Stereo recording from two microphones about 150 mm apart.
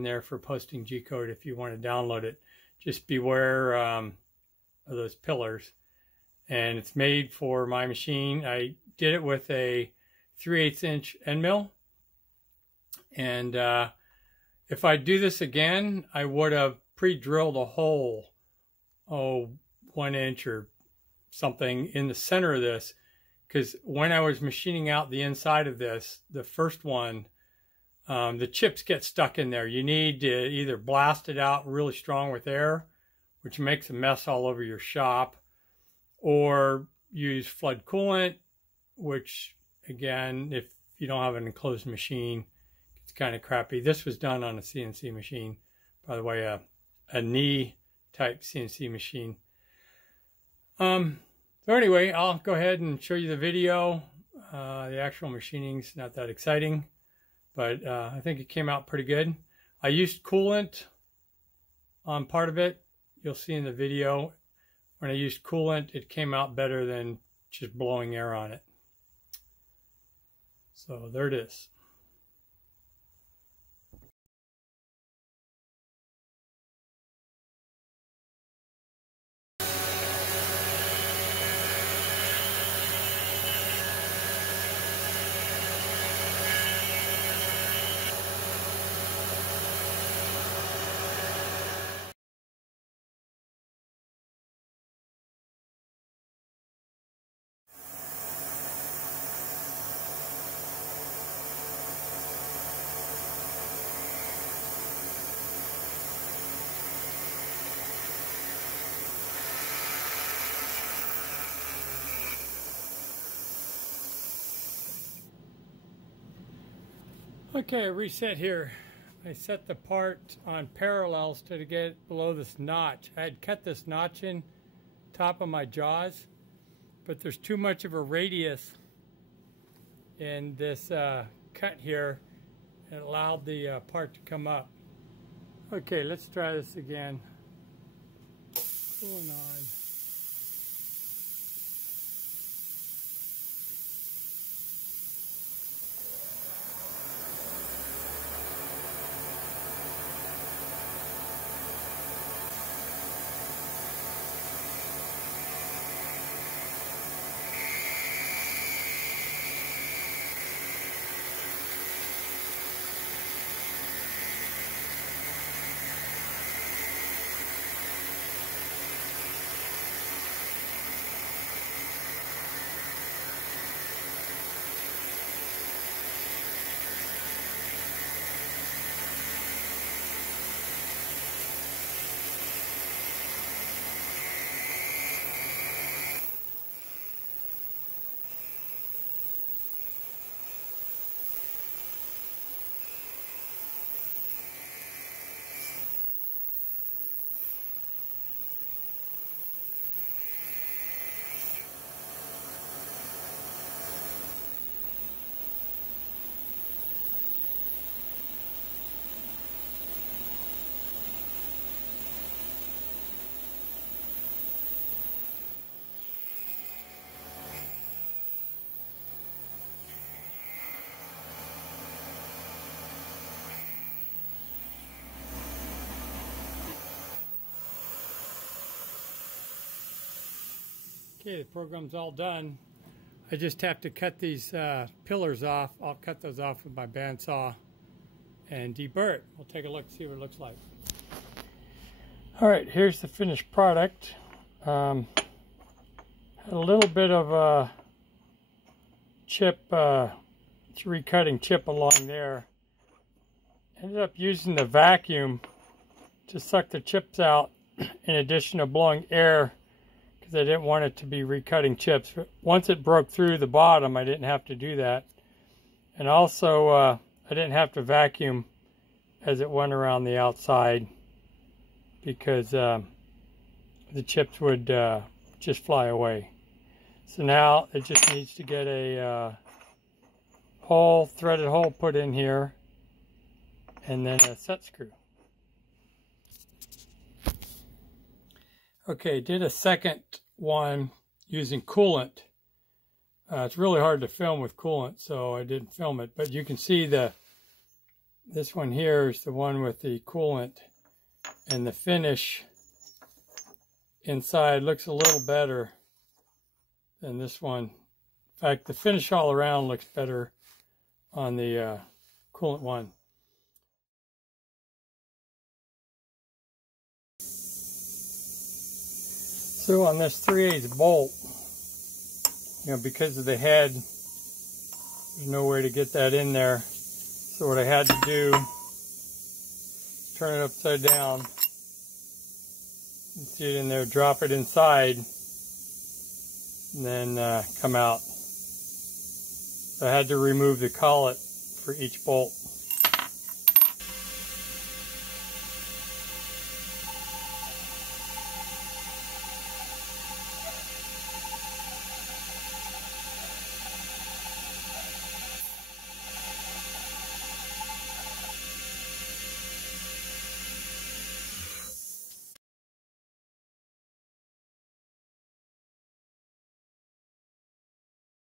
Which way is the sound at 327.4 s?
20° left (ahead or behind).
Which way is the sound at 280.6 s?
15° left (ahead or behind).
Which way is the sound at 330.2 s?
15° left (ahead or behind).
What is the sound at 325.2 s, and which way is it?
Speech, 20° left (ahead or behind).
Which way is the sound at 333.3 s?
15° left (ahead or behind).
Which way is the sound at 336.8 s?
15° left (ahead or behind).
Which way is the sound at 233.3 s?
85° right.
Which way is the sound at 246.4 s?
15° left (ahead or behind).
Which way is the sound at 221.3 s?
Centre (ahead or behind).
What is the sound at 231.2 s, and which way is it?
Speech, 55° right (ahead or behind).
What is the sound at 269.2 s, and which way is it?
Speech, 15° left (ahead or behind).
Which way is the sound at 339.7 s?
15° left (ahead or behind).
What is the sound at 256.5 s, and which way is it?
Speech, 15° left (ahead or behind).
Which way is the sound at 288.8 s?
10° left (ahead or behind).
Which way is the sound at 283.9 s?
15° left (ahead or behind).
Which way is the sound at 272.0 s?
15° left (ahead or behind).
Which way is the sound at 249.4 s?
15° left (ahead or behind).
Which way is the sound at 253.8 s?
15° left (ahead or behind).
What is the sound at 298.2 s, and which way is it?
Speech, 15° left (ahead or behind).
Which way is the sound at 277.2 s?
15° left (ahead or behind).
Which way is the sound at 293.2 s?
10° left (ahead or behind).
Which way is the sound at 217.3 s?
Centre (ahead or behind).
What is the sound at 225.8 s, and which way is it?
Spray, centre (ahead or behind).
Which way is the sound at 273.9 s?
10° left (ahead or behind).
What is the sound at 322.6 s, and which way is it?
Speech, 20° left (ahead or behind).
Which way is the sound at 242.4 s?
15° left (ahead or behind).